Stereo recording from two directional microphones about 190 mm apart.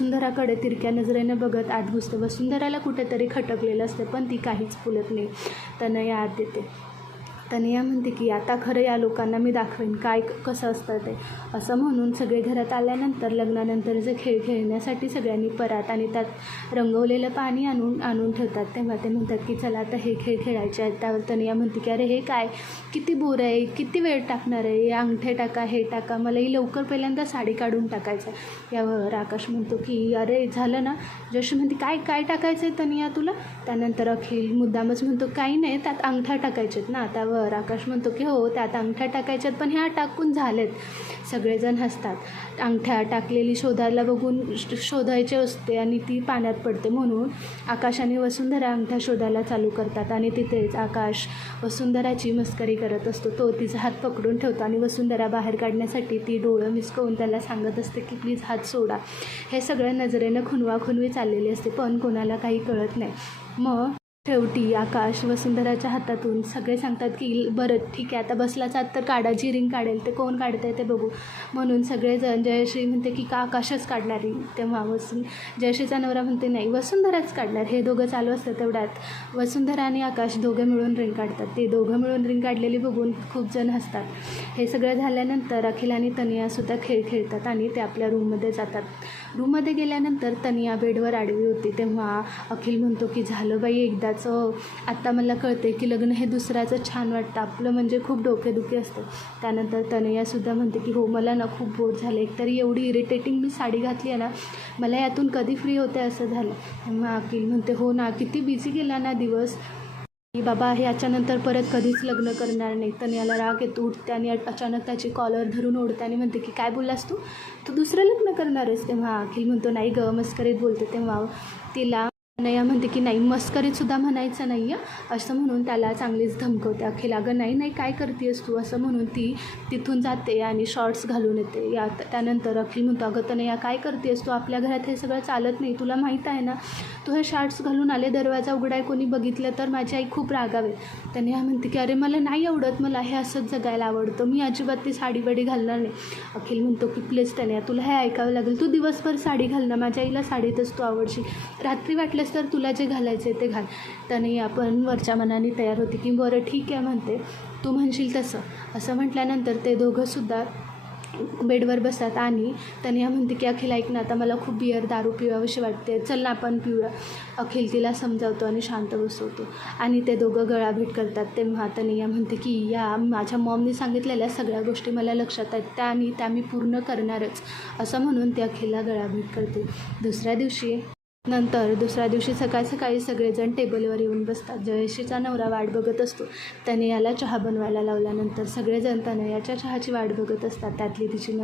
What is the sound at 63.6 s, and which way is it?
A woman's voice, centre (ahead or behind).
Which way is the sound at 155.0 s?
25° left (ahead or behind).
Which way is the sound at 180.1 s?
5° left (ahead or behind).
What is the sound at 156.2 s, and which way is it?
A woman's voice, 5° left (ahead or behind).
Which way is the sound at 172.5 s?
5° left (ahead or behind).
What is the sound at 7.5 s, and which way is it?
A woman's voice, 10° left (ahead or behind).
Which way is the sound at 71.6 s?
5° left (ahead or behind).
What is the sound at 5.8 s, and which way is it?
A woman's voice, 10° left (ahead or behind).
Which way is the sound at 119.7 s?
5° left (ahead or behind).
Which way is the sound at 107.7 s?
5° left (ahead or behind).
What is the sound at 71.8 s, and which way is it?
A woman's voice, 5° left (ahead or behind).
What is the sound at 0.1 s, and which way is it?
A woman's voice, 10° left (ahead or behind).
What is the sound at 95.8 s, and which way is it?
A woman's voice, centre (ahead or behind).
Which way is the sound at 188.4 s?
5° left (ahead or behind).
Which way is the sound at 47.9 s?
5° left (ahead or behind).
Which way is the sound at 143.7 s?
Centre (ahead or behind).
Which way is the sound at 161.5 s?
5° left (ahead or behind).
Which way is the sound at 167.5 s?
5° left (ahead or behind).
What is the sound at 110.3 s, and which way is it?
A woman's voice, 5° left (ahead or behind).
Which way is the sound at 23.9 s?
5° left (ahead or behind).